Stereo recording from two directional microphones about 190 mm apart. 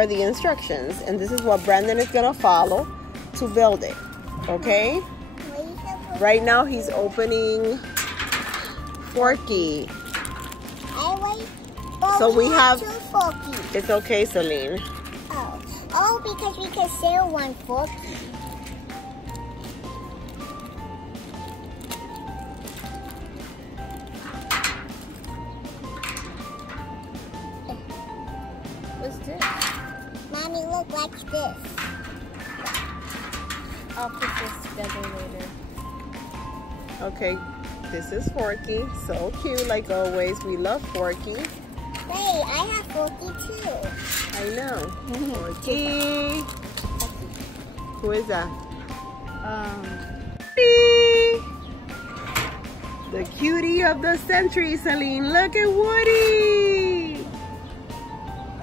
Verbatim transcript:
The instructions, and this is what Brandon is gonna follow to build it. Okay, right now he's opening Forky. So we have it's okay, Celine. Oh, oh, because we can sell one Forky. What's this? Mommy, look, like this. I'll put this together later. Okay, this is Forky. So cute, like always. We love Forky. Hey, I have Forky too. I know. Forky. Who is that? Um. The cutie of the century, Celine. Look at Woody.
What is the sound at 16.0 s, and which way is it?
A child's voice, 25° left (ahead or behind).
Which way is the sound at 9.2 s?
20° left (ahead or behind).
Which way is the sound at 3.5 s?
15° left (ahead or behind).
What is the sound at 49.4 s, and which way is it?
Speech, 5° left (ahead or behind).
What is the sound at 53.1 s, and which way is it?
A woman's voice, 10° left (ahead or behind).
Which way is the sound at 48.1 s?
15° left (ahead or behind).